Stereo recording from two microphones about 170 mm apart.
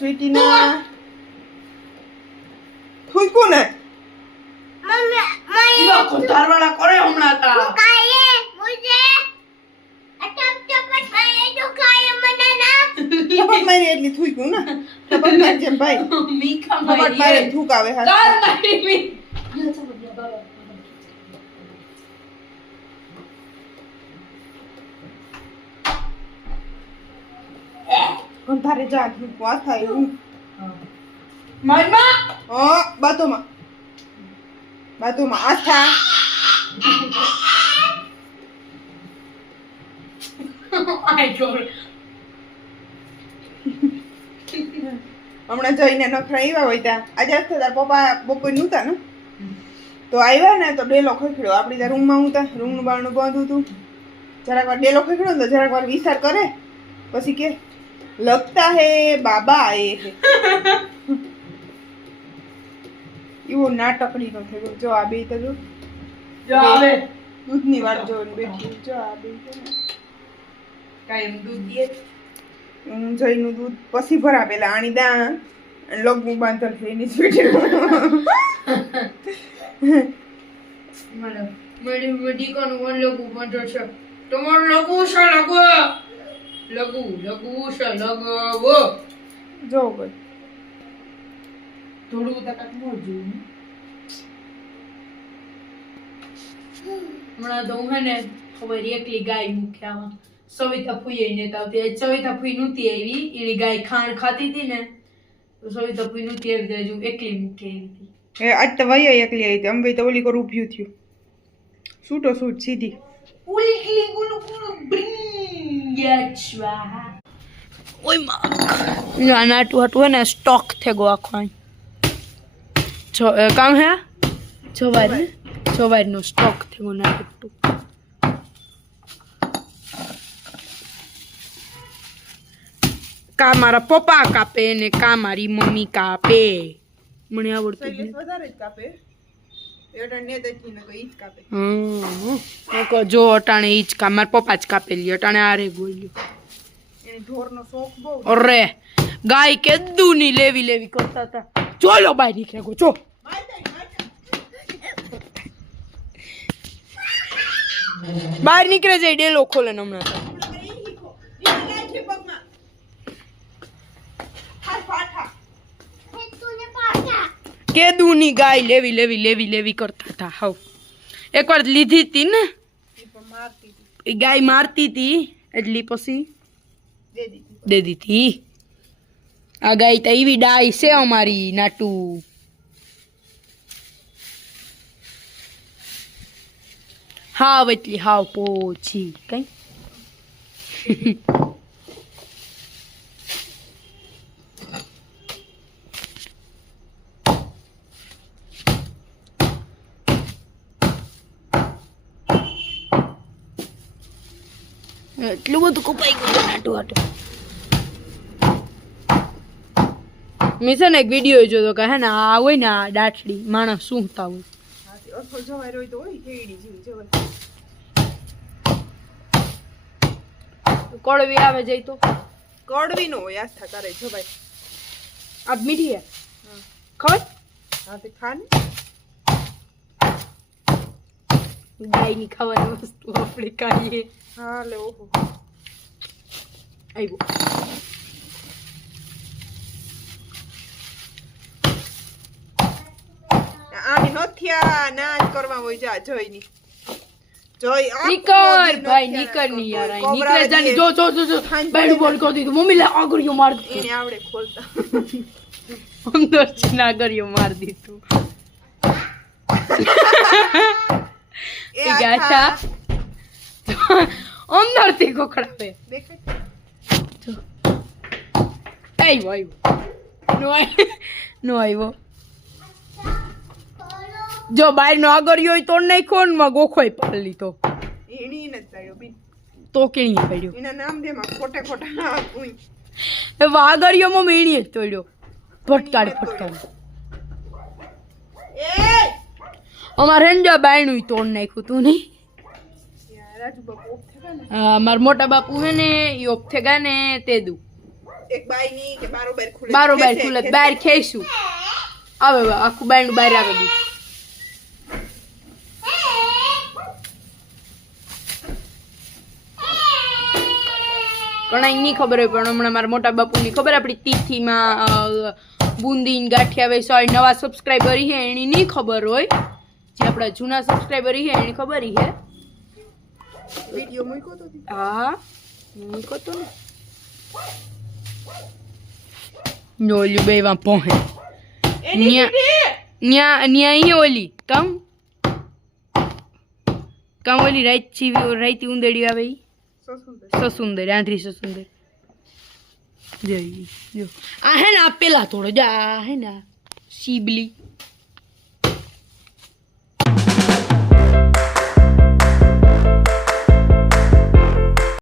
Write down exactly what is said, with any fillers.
स्वीटी ना हुई कोण आहे मम्मी मैं कोतार वाला करे हमना था काये मुझे अटक चपट मैं तो काये मने ना चपट मैं એટલી થુઈ ગયું ના ચપટ માર જેમ ભાઈ મી ખમાઈ ચપટ મારે થૂક આવે હા કાલ મારી મી યા ચપટ યા બાબા કોણ તારે જા થૂક વા થાય હું મમ્મા ઓ બાતોમાં બાતોમાં આછા આઈ જોર હમણાં જઈને નખરા આવ્યા હોય ત્યાં આજે તારા પપ્પા બપોર નહોતા ને તો આવ્યા ને તો ડેલો ખખડ્યો આપણી ત્યાં રૂમમાં હું ત્યાં રૂમનું બારણું બંધ હતું જરાક વાર ડેલો ખખડ્યો ને તો જરાક વાર વિચાર કરે પછી કે लगता है बाबा आए है એવો નાટકડી નો થયો જો આ બે તો જો જો આવે દૂધની વાત જોઈને બેઠી જો આ બે તો કાયમ દૂધ દે હું જઈનું દૂધ પછી ભરા પેલા આણી દા લગુ બાંધલ છે એની સ્વીટી મને મડી મડી કોણ કોણ લગુ બાંધલ છે તમાર લગુ છે લગુ લગુ લગુ છે લગવો જો ભાઈ થોડું તક મોજુ હમણાં તો હું હે ને ખબર એકલી ગાય મૂક્યામાં સવિતા ફૂઈ ને તો તે સવિતા ફૂઈ નહોતી આવી એની ગાય ખાણ ખાતી હતી ને તો સવિતા ફૂઈ નહોતી આવી હજુ એકલી મૂકી આવી હતી એ આજ તો વઈ એકલી આવી હતી અંબે તો ઓલી કર ઊભ્યું થયું સૂટો સૂટ સીધી ઓલી કી ગુલુ ગુલુ બ્રિંગ યચવા ઓય માં ના નાટુ હટુ ને સ્ટોક થે ગો આખો જો કામ હે જોવાર ને જોવાર નો સ્ટોક થે ગો નાટુ કા મારા પપ્પા કાપે ને કા મારી મમ્મી કાપે મને આવડતું જ નથી વધારે જ કાપે એટા ને દેખી ને ઈ જ કાપે હમ કો જો અટાણે ઈ જ કા મારા પપ્પા જ કાપેલી અટાણે આરે ગોલ્યો એની ઢોરનો શોખ બહુ અરે ગાય કે દૂની લેવી લેવી કરતા હતા ચોલો બાય નીકળે ગો જો બહાર નીકળે જાય ડેલો ખોલે ને હમણાં કે દૂની ગાય લેવી લેવી લેવી લેવી કરતા હતા હાવ એકવાર લીધી હતી ને એ ગાય મારતી હતી એટલી પછી દે દીધી આ ગાય તો એવી ડાય છે અમારી નાટુ. હાવ એટલી હાવ પોછી કઈ એટલું બધું કપાઈ ગયું નાટુ હાટું. મેં છે ને એક વિડીયો જોયો કે હે ને આ હોય ને આ દાંતડી માણસ સૂંઘતા હોય. કડવી આવે જઈ તો કડવી નો હોય આસ્થા કરે જો ભાઈ. આ મીઠી હે ખબર? હા તે ખાને ગાય ની ખાવાની વસ્તુ આપણે ખાઈએ. હા લે ઓહો આવ્યો. આની નથિયા નાચ કરવા હોય જા જોઈ ની જોઈ નીકર ભાઈ નીકર ની યાર આ નીકળે જાની જો જો જો બેડ બોલ કરી દીધું મમ્મી લે આગળિયો માર દીધું એને આવડે ખોલતા અંદર છે ના આગળિયો માર દીધું એ ગાછા અંદર થી કોકડાવે દેખાય જો આવ્યો આવ્યો નો નો આવ્યો જો બાર નો આગળિયો હોય તો નાખ્યો ને માં ગોખોય પાડી લીધો એની ન પડ્યો બી તો કેણી પડ્યો એના નામ દે માં ખોટે ખોટા પૂઈ એ આગળિયો માં મેણી જ તોડ્યો ફટકાડ ફટકાડ એ અમાર હંજા બાયણું તોડ નાખ્યું તું નહીં યાર રાજુ બાપુ ઓફ થેગા ને હા માર મોટા બાપુ હે ને ઈ ઓફ થેગા ને તે દુ એક બાય ની કે બારો બાર ખુલે બારો બાર ખુલે બાર ખેસું આવે આખું બાયણું બહાર આવે દુ કણાઈ ની ખબર હોય પણ હમણાં મારા મોટા બાપુ ની ખબર આપડી તિથિ માં બુંદી ને ગાંઠિયા વેચાય નવા સબસ્ક્રાઇબર હે એની ની ખબર હોય જે આપડા જૂના સબસ્ક્રાઇબર હે એની ખબર હે વિડિયો મૂક્યો તો હા મૂક્યો તો ને નોલી બે વા પોહે ન્યા ન્યા ન્યા હી ઓલી કમ કમ ઓલી રાઈત ચીવી રાઈતી ઉંદેડી આવે ઈ સસુંદર આંધરી સસુંદર જઈ જો આ હે ને પેલા થોડો જા હે ને સીબલી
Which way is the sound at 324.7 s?
5° left (ahead or behind).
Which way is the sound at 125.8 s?
30° right (ahead or behind).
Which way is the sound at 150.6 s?
30° right (ahead or behind).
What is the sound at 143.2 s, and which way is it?
Speech, 20° right (ahead or behind).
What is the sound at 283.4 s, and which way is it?
Speech, 10° right (ahead or behind).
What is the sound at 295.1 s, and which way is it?
Speech, 25° left (ahead or behind).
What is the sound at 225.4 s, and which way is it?
Speech, 10° left (ahead or behind).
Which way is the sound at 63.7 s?
10° left (ahead or behind).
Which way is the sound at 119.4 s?
5° right (ahead or behind).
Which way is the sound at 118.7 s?
10° right (ahead or behind).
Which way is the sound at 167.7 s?
10° left (ahead or behind).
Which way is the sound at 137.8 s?
15° left (ahead or behind).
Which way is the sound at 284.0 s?
10° right (ahead or behind).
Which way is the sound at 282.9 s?
25° right (ahead or behind).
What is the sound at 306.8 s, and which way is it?
Dog, 25° left (ahead or behind).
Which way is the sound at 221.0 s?
10° left (ahead or behind).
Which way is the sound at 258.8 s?
25° right (ahead or behind).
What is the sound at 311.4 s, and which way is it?
A man's voice, 15° left (ahead or behind).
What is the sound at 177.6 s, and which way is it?
Speech, 40° right (ahead or behind).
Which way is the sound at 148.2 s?
5° right (ahead or behind).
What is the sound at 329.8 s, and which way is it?
Speech, 10° right (ahead or behind).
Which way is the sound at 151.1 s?
35° right (ahead or behind).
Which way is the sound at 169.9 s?
5° right (ahead or behind).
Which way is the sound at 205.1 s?
60° right (ahead or behind).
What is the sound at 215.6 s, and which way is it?
Speech, 10° left (ahead or behind).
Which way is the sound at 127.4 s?
15° right (ahead or behind).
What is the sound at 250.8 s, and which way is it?
A man's voice, 10° left (ahead or behind).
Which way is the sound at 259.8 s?
Centre (ahead or behind).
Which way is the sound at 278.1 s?
10° right (ahead or behind).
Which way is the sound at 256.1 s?
5° right (ahead or behind).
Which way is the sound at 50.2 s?
5° right (ahead or behind).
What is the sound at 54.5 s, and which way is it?
Speech, centre (ahead or behind).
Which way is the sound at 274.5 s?
20° right (ahead or behind).